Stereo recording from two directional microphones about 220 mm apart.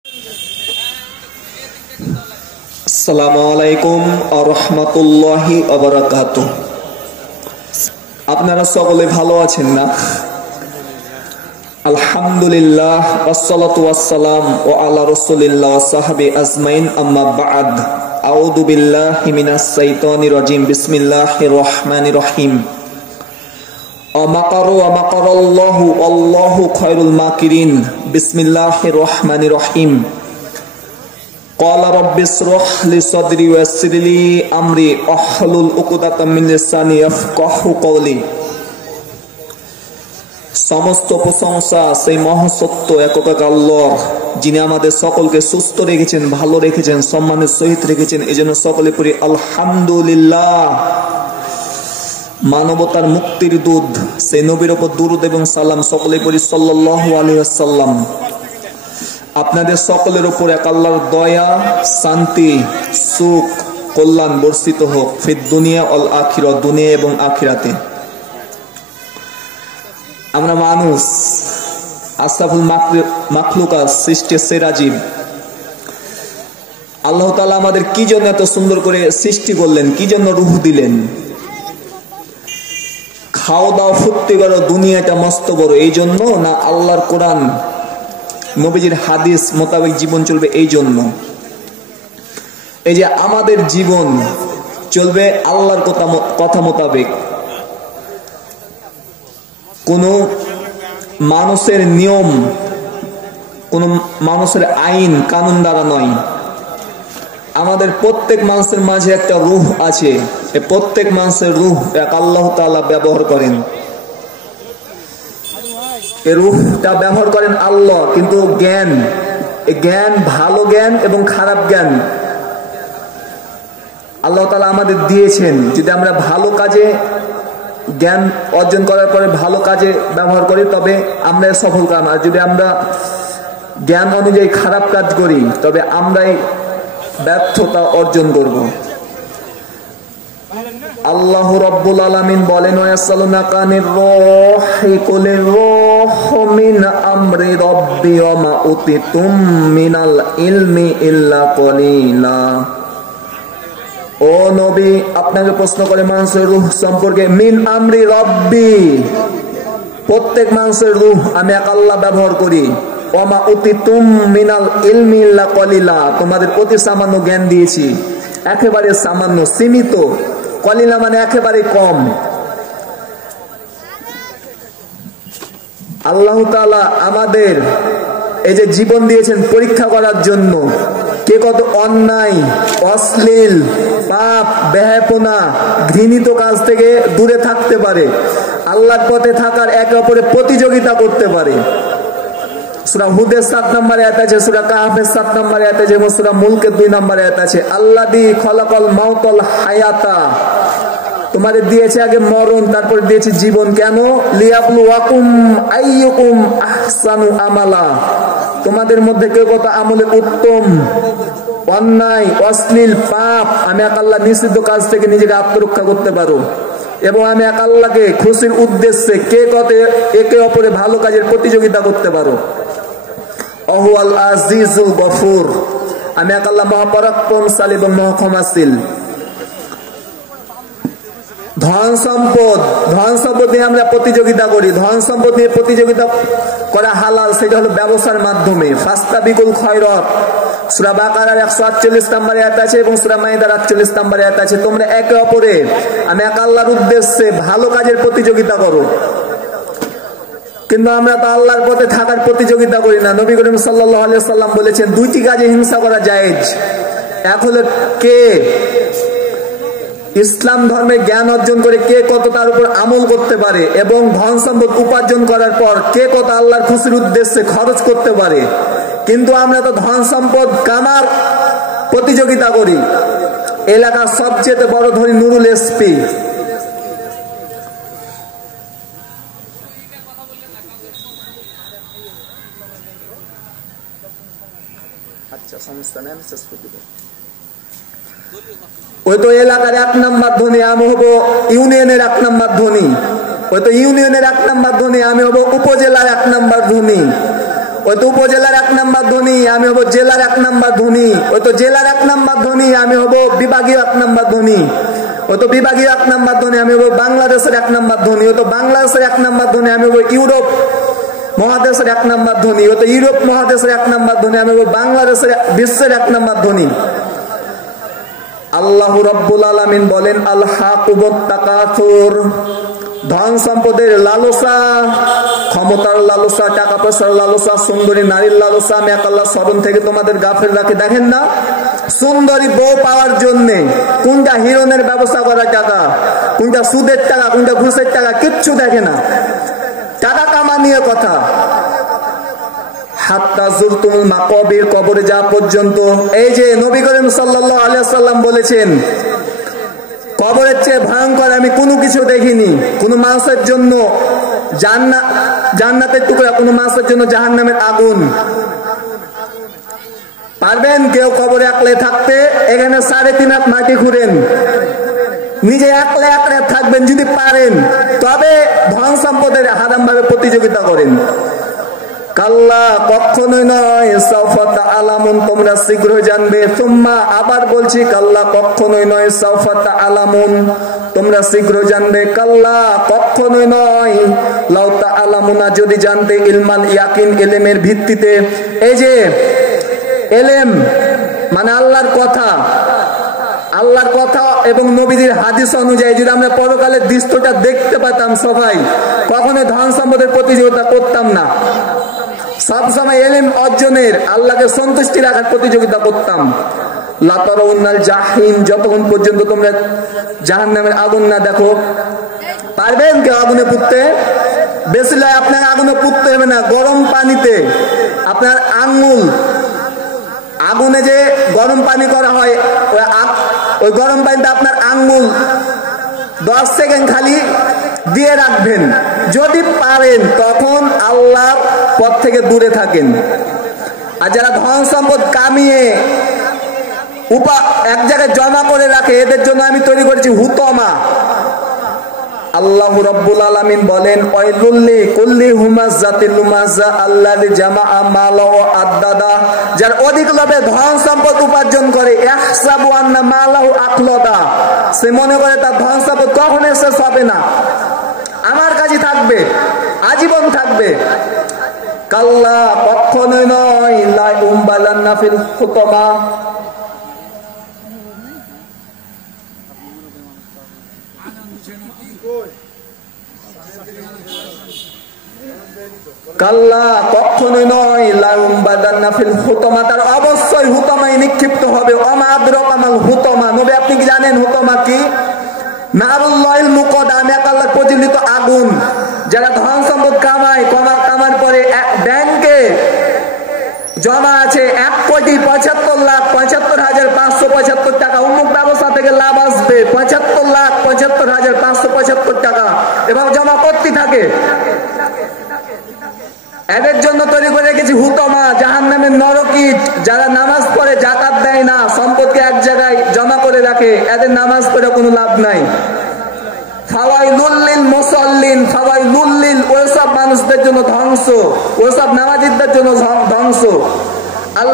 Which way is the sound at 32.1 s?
40° left (ahead or behind).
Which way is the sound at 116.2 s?
45° left (ahead or behind).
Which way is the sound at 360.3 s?
45° left (ahead or behind).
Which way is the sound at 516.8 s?
45° left (ahead or behind).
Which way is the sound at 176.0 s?
40° left (ahead or behind).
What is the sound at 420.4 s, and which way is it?
A man's voice, 45° left (ahead or behind).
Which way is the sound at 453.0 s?
40° left (ahead or behind).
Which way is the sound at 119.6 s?
45° left (ahead or behind).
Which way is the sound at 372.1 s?
45° left (ahead or behind).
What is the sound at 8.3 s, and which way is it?
A man's voice, 40° left (ahead or behind).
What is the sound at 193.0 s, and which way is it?
A man's voice, 45° left (ahead or behind).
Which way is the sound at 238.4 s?
45° left (ahead or behind).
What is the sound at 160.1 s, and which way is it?
Speech, 45° left (ahead or behind).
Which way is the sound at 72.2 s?
35° left (ahead or behind).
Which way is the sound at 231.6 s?
45° left (ahead or behind).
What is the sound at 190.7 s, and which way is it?
A man's voice, 45° left (ahead or behind).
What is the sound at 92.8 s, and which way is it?
A man's voice, 40° left (ahead or behind).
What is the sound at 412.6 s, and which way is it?
A man's voice, 45° left (ahead or behind).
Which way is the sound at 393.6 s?
40° left (ahead or behind).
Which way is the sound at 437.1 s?
40° left (ahead or behind).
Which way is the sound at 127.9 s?
45° left (ahead or behind).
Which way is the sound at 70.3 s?
40° left (ahead or behind).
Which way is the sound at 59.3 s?
40° left (ahead or behind).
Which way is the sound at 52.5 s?
35° left (ahead or behind).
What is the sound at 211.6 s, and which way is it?
A man's voice, 45° left (ahead or behind).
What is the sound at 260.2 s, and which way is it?
A man's voice, 45° left (ahead or behind).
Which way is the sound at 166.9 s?
45° left (ahead or behind).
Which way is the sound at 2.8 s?
40° left (ahead or behind).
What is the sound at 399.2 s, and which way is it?
A man's voice, 45° left (ahead or behind).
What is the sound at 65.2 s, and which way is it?
Speech, 45° left (ahead or behind).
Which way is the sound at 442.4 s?
40° left (ahead or behind).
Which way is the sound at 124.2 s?
45° left (ahead or behind).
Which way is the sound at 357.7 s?
45° left (ahead or behind).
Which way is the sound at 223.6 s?
40° left (ahead or behind).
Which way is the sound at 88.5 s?
45° left (ahead or behind).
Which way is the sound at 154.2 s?
40° left (ahead or behind).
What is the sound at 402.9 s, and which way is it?
A man's voice, 45° left (ahead or behind).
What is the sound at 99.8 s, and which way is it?
A man's voice, 45° left (ahead or behind).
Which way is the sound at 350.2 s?
45° left (ahead or behind).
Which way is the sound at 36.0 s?
40° left (ahead or behind).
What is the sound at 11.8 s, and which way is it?
A man's voice, 40° left (ahead or behind).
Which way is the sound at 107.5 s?
40° left (ahead or behind).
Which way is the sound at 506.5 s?
45° left (ahead or behind).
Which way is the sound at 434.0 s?
45° left (ahead or behind).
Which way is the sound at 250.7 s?
45° left (ahead or behind).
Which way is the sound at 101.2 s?
40° left (ahead or behind).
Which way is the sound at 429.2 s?
45° left (ahead or behind).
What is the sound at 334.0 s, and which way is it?
A man's voice, 45° left (ahead or behind).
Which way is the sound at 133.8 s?
45° left (ahead or behind).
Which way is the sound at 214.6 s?
45° left (ahead or behind).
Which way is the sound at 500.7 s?
45° left (ahead or behind).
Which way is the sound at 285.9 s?
45° left (ahead or behind).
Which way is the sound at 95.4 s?
40° left (ahead or behind).